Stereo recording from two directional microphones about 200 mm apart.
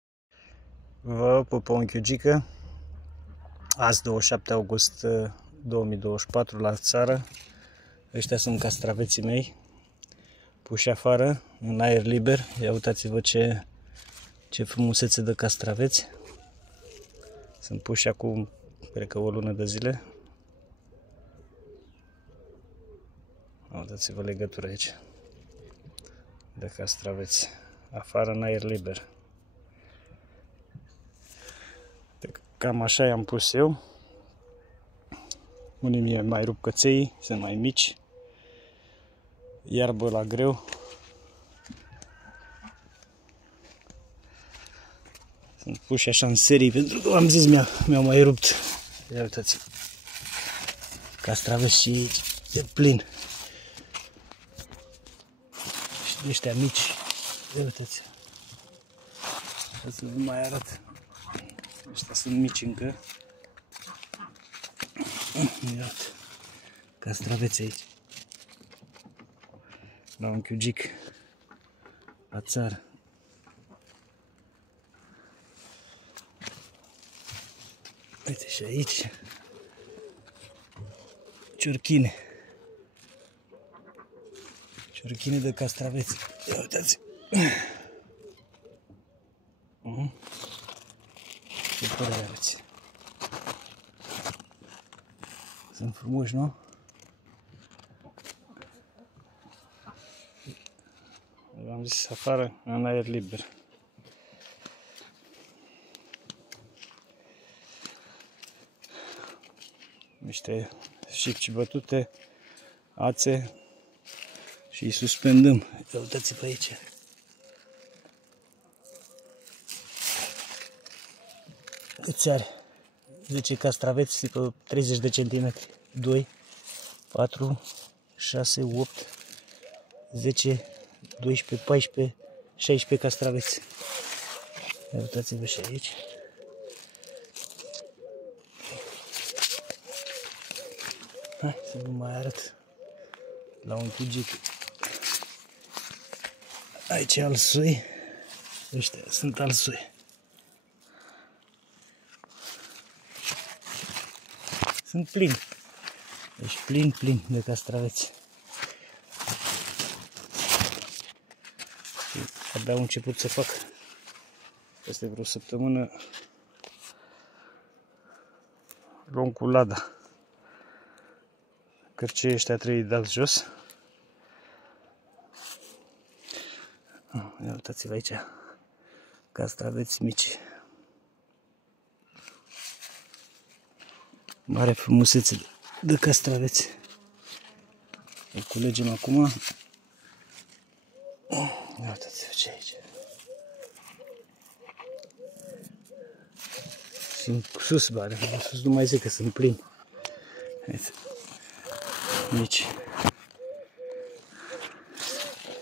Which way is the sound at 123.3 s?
20° right (ahead or behind).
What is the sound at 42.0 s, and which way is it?
Chicken, 55° left (ahead or behind).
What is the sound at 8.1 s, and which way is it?
Speech, 25° right (ahead or behind).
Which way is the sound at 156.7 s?
35° right (ahead or behind).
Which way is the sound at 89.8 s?
35° right (ahead or behind).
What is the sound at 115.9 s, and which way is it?
Speech, 30° right (ahead or behind).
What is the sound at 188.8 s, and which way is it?
Speech, 55° left (ahead or behind).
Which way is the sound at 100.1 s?
55° left (ahead or behind).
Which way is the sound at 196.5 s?
55° right (ahead or behind).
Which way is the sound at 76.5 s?
60° left (ahead or behind).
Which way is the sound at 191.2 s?
20° right (ahead or behind).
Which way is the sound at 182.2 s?
50° left (ahead or behind).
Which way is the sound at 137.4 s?
35° left (ahead or behind).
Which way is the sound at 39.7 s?
25° right (ahead or behind).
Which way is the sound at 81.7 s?
40° right (ahead or behind).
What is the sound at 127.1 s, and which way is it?
Speech, 20° right (ahead or behind).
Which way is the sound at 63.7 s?
50° left (ahead or behind).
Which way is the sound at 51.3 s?
25° right (ahead or behind).